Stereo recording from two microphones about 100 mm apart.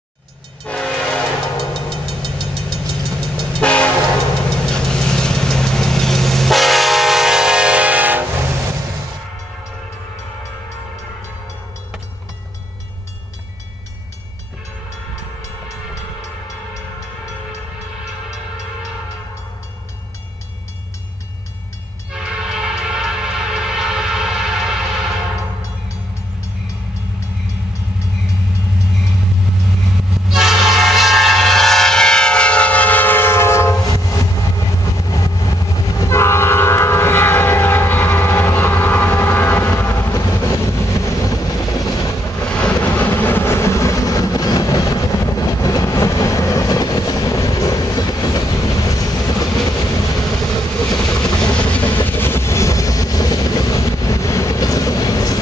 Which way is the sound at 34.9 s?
35° left (ahead or behind).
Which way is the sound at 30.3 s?
5° right (ahead or behind).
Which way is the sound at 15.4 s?
30° left (ahead or behind).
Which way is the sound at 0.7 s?
10° left (ahead or behind).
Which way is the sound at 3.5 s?
10° left (ahead or behind).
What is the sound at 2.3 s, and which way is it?
Vehicle, centre (ahead or behind).